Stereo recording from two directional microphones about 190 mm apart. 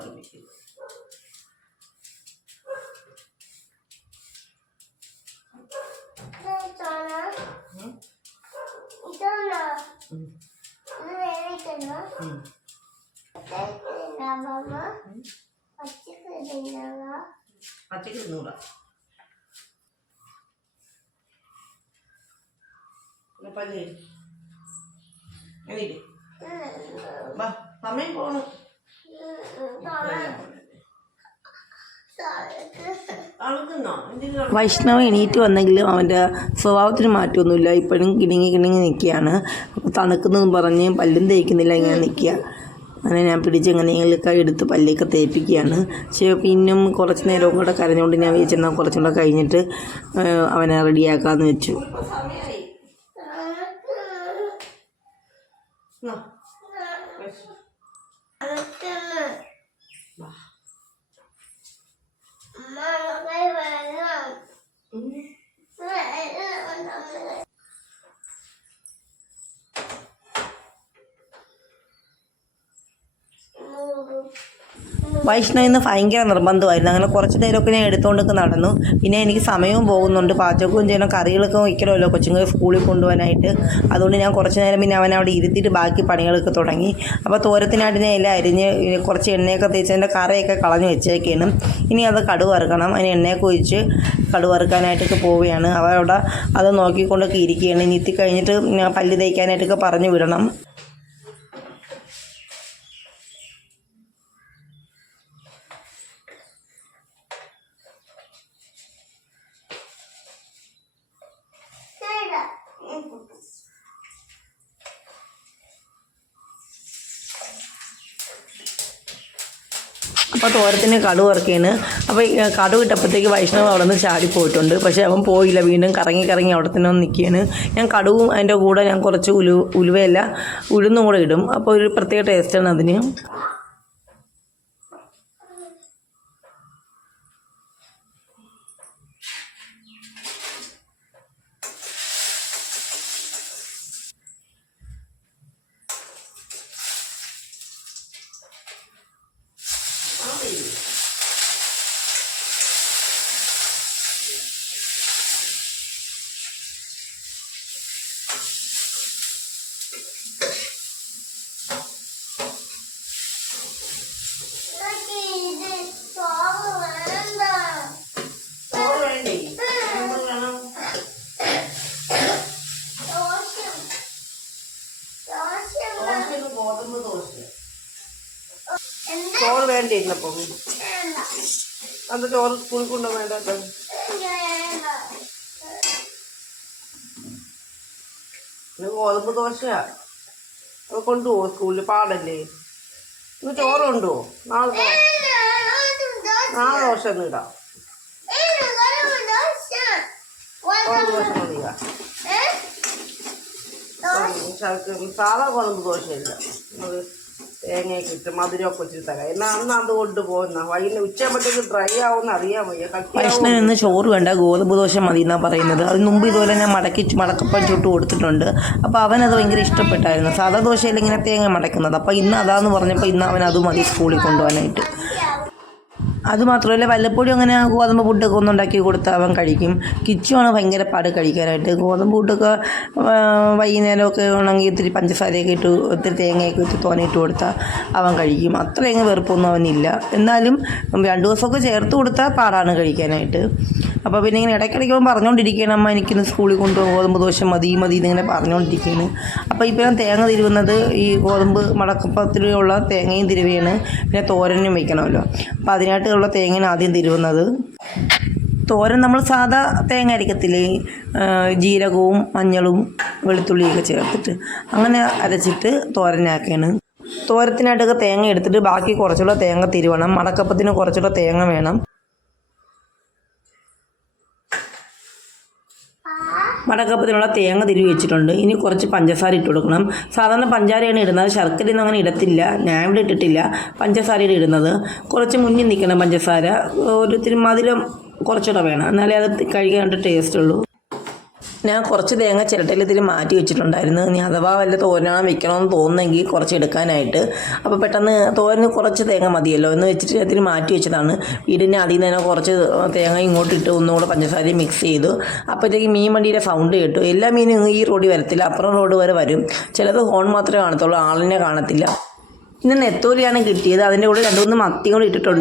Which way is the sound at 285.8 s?
5° left (ahead or behind).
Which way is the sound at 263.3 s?
10° left (ahead or behind).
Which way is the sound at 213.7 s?
5° left (ahead or behind).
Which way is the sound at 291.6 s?
25° left (ahead or behind).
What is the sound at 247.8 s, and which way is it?
A man's voice, 15° left (ahead or behind).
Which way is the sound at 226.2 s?
15° left (ahead or behind).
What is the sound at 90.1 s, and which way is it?
A man's voice, 10° left (ahead or behind).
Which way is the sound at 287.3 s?
Centre (ahead or behind).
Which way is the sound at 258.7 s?
10° left (ahead or behind).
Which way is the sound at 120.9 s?
10° left (ahead or behind).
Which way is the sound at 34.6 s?
15° left (ahead or behind).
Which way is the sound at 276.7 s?
Centre (ahead or behind).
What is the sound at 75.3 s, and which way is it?
Speech, 10° left (ahead or behind).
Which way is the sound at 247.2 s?
10° left (ahead or behind).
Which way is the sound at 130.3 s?
5° right (ahead or behind).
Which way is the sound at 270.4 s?
10° left (ahead or behind).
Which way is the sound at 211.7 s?
10° left (ahead or behind).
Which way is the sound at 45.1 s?
15° left (ahead or behind).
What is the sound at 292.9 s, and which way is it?
Speech, 25° left (ahead or behind).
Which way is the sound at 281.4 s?
5° left (ahead or behind).